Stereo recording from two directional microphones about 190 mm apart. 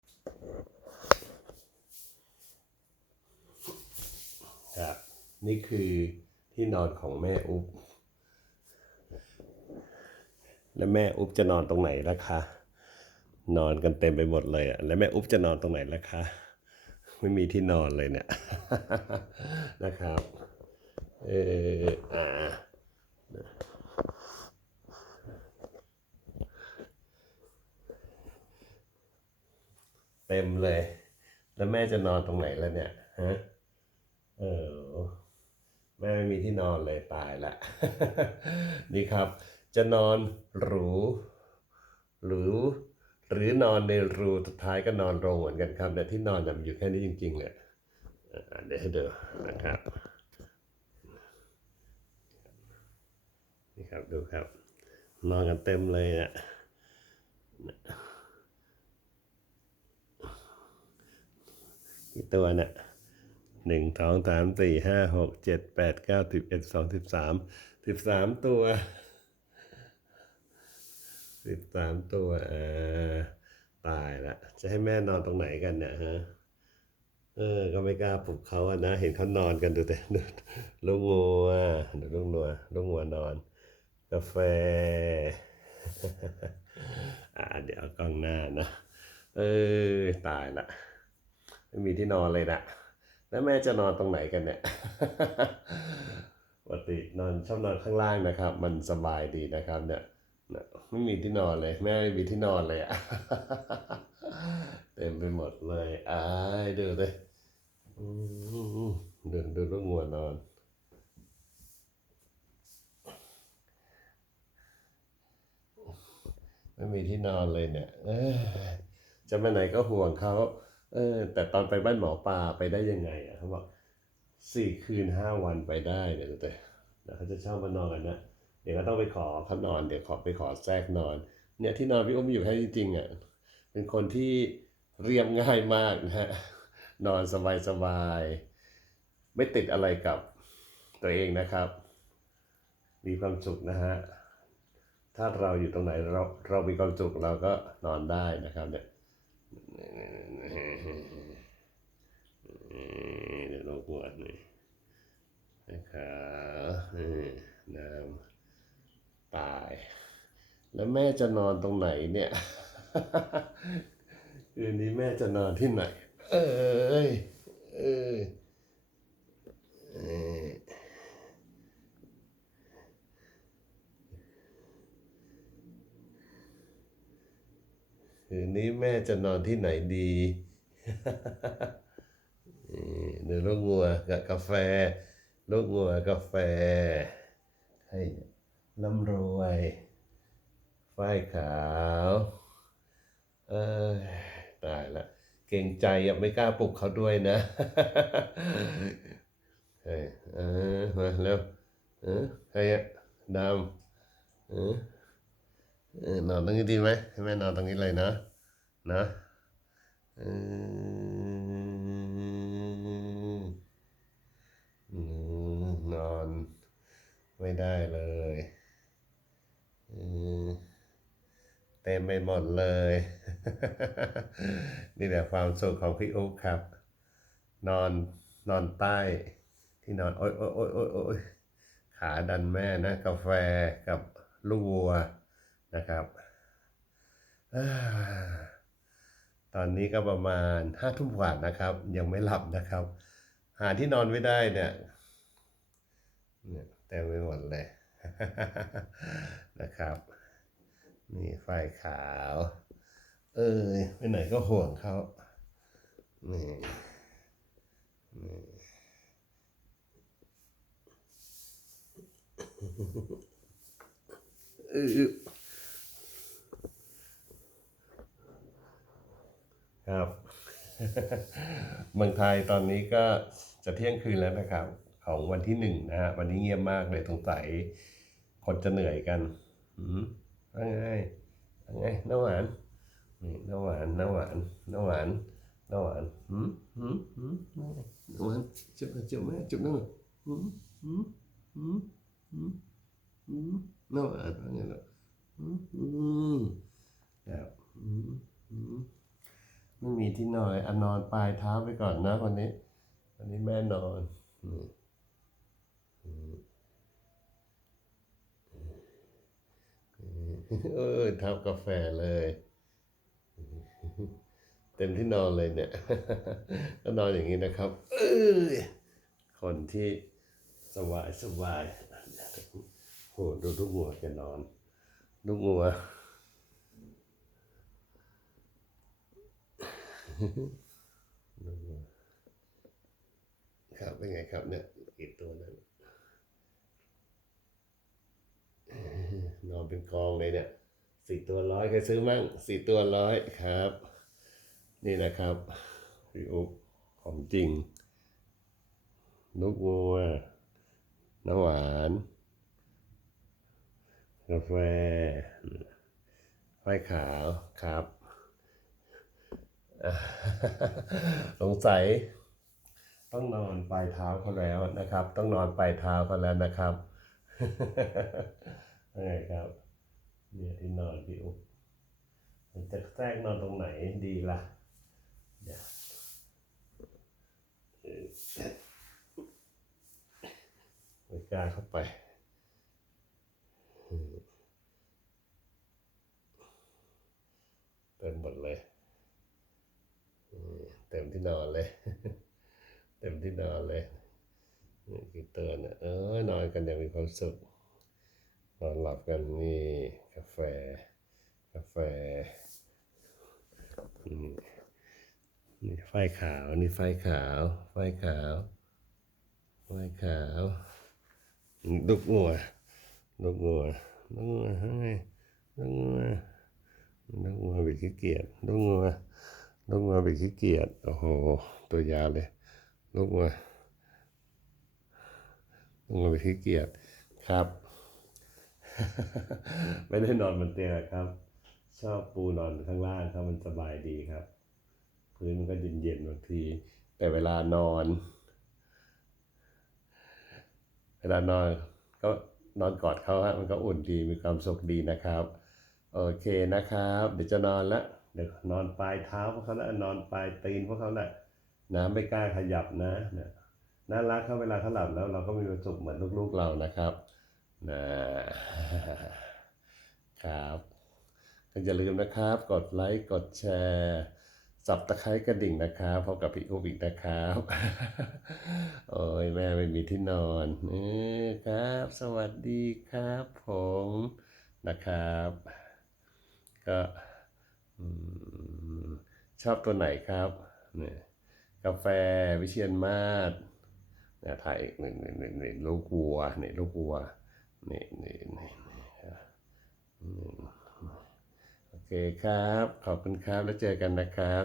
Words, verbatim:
ครับนี่คือที่นอนของแม่อุ๊บและแม่อุ๊บจะนอนตรงไหนล่ะคะนอนกันเต็มไปหมดเลยอ่ะแล้วแม่อุ๊บจะนอนตรงไหนล่ะคะไม่มีที่นอนเลยเนี่ย นะครับเอออ่าเต็มเลยแล้วแม่จะนอนตรงไหนแล้วเนี่ยฮะเออแม่ไม่มีที่นอนเลยตายละ นี่ครับจะนอนหรูหรือหรือนอนในรูสุดท้ายก็นอนโรงเหมือนกันครับแต่ที่นอนอยู่แค่นี้จริงๆเลยเดี๋ยวให้ดูนะครับนี่ครับดูครับนอนกันเต็มเลยอ่ะกี่ตัวเนี่ยหนึ่งสองสามสี่ห้าหกเจ็ดแปดเก้าสิบเอ็ดสองสิบสามสิบสามตัวสิบสามตัวอ่าตายละจะให้แม่นอนตรงไหนกันเนี่ยฮะเออก็ไม่กล้าปลุกเขาอะนะเห็นเขานอนกันดูแต่ดูลูกงัวดูลูกงัวลูกงัวนอนกาแฟอ่าเดี๋ยวกล้องหน้านะเออตายละไม่มีที่นอนเลยนะแล้วแม่จะนอนตรงไหนกันเนี่ยปกตินอนชอบนอนข้างล่างนะครับมันสบายดีนะครับเนี่ยไม่มีที่นอนเลยแม่ไม่มีที่นอนเลยอ่ะเต็มไปหมดเลยอ้ายดูเลยดูดูลูกงัวนอนไม่มีที่นอนเลยเนี่ยเออจะไปไหนก็ห่วงเขาเออแต่ตอนไปบ้านหมอปลาไปได้ยังไงอ่ะเขาบอกสี่คืนห้าวันไปได้เดี๋ยวแต่แล้วเขาจะเช่ามานอนกันนะเดี๋ยวก็ต้องไปขอเขานอนเดี๋ยวขอไปขอแทรกนอนเนี่ยที่นอนพี่อุ้มอยู่ให้จริงๆอ่ะเป็นคนที่เรียบง่ายมากนะฮะนอนสบายๆไม่ติดอะไรกับตัวเองนะครับมีความสุขนะฮะถ้าเราอยู่ตรงไหนเราเรามีความสุขเราก็นอนได้นะครับเนี่ยเดี๋ยวเราปวดนี่นะครับน้ำตายแล้วแม่จะนอนตรงไหนเนี่ยคืนนี้แม่จะนอนที่ไหนเอ้ยเอ้ยคืนนี้แม่จะนอนที่ไหนดีเดี๋ยวลูกงัวกับกาแฟลูกงัวกาแฟให้ร่ำรวยฝ้ายขาวเออตายละเก่งใจอ่ะไม่กล้าปลุกเขาด้วยนะเฮ้ยเออมาแล้วเออใครอ่ะดำเออเออนอนตรงนี้ดีไหมให้แม่นอนตรงนี้เลยนะนะเออนอนไม่ได้เลยเต็มไปหมดเลยนี่แหละความสุขของพี่อุ๊บครับนอนนอนใต้ที่นอนโอ๊ยโอ๊ยโอ๊ยโอ๊ยโอ๊ยขาดันแม่นะกาแฟกับลูกวัวนะครับตอนนี้ก็ประมาณห้าทุ่มกว่านะครับยังไม่หลับนะครับหาที่นอนไม่ได้เนี่ยเนี่ยเต็มไปหมดเลยนะครับนี่ฝ้ายขาวเอ้ยไปไหนก็ห่วงเขานี่ 네.ครับเมืองไทยตอนนี้ก็จะเที่ยงคืนแล้วนะครับของวันที่หนึ่งนะฮะวันนี้เงียบมากเลยสงสัยคนจะเหนื่อยกันอืมว่าไงว่าไงน้ำหวานนี่น้ำหวานน้ำหวานน้ำหวานน้ำหวานอืมอืมอืมน้ำหวานจุ๊บจุ๊บแม่จุ๊บน้ำหวานอืมอืมอืมอืมอืมน้ำหวานว่าไงล่ะอืมอืมครับอืมอืมไม่มีที่นอนอ่ะนอนปลายเท้าไปก่อนนะวันนี้วันนี้แม่นอนเออทับกาแฟเลยเต็มที่นอนเลยเนี่ยก็นอนอย่างนี้นะครับเออคนที่สบายสบายโหดูลูกงัวแกนอนลูกงัวครับเป็นไงครับเนี่ยอีกตัวนั้นนอนเป็นกองเลยเนี่ยสี่ตัวร้อยใครซื้อมั่งสี่ตัวร้อยครับนี่นะครับพี่อุ๊บของจริงลูกวัวน้ำหวานกาแฟไฟขาวครับสงสัยต้องนอนปลายเท้าเขาแล้วนะครับต้องนอนปลายเท้าเขาแล้วนะครับนี่ครับเนี่ยที่นอนพี่อุ๊บมันจะแทรกนอนตรงไหนดีล่ะเดี๋ยวไม่กล้าเข้าไปเต็มหมดเลยเต็มที่นอนเลยเต็มที่นอนเลยนี่กี่ตัวเนี่ยเออนอนกันอย่างมีความสุขนอนหลับกันนี่กาแฟกาแฟนี่ไฟขาวนี่ไฟขาวไฟขาวไฟขาวลูกงัวลูกงัวลูกงัวเฮ้ยลูกงัวลูกงัวบิดขี้เกียจลูกงัวลูกงัวบิดขี้เกียจโอ้โหตัวยาวเลยลูกงัวลูกงัวบิดขี้เกียจครับไม่ได้นอนบนเตียงครับชอบปูนอนข้างล่างครับมันสบายดีครับพื้นมันก็เย็นๆบางทีแต่เวลานอนเวลานอนก็นอนกอดเขาฮะมันก็อุ่นดีมีความสุขดีนะครับโอเคนะครับเดี๋ยวจะนอนละเดี๋ยวนอนปลายเท้าพวกเขาละนอนปลายตีนพวกเขาละนะไม่กล้าขยับนะนะน่ารักเขาเวลาเขาหลับแล้วเราก็มีความสุขเหมือนลูกๆเรานะครับนะครับก็อย่าลืมนะครับกดไลค์กดแชร์สับตะไคร้กระดิ่งนะครับพบกับพี่อุ๊บอีกนะครับโอ้ยแม่ไม่มีที่นอนนี่ครับสวัสดีครับผมนะครับก็ชอบตัวไหนครับเนี่ยกาแฟวิเชียรมาศเนี่ยถ่ายนี่นี่นี่ลูกวัวนี่ลูกวัวนี่นี่นี่โอเคครับขอบคุณครับแล้วเจอกันนะครับ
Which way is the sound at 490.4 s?
25° right (ahead or behind).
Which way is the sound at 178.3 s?
5° right (ahead or behind).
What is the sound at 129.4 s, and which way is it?
Speech, 35° right (ahead or behind).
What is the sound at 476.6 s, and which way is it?
Speech, 10° right (ahead or behind).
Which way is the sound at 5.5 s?
30° right (ahead or behind).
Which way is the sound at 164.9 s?
15° right (ahead or behind).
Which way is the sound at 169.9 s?
5° right (ahead or behind).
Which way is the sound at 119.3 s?
20° right (ahead or behind).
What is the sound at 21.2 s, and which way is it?
Speech, 25° right (ahead or behind).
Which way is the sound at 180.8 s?
Centre (ahead or behind).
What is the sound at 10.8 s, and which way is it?
Speech, 30° right (ahead or behind).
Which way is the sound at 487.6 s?
20° right (ahead or behind).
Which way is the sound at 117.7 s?
35° right (ahead or behind).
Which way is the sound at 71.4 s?
60° right (ahead or behind).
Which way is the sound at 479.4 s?
15° right (ahead or behind).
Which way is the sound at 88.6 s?
25° right (ahead or behind).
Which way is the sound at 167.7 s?
Centre (ahead or behind).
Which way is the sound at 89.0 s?
5° right (ahead or behind).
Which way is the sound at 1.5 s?
10° left (ahead or behind).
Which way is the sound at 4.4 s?
25° right (ahead or behind).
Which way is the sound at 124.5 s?
25° right (ahead or behind).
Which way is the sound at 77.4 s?
55° right (ahead or behind).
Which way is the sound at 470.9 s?
30° right (ahead or behind).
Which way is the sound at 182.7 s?
10° left (ahead or behind).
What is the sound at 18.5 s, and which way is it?
Speech, 25° right (ahead or behind).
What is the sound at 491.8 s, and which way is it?
Speech, 15° right (ahead or behind).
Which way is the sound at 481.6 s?
10° right (ahead or behind).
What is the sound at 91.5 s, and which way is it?
Speech, 10° right (ahead or behind).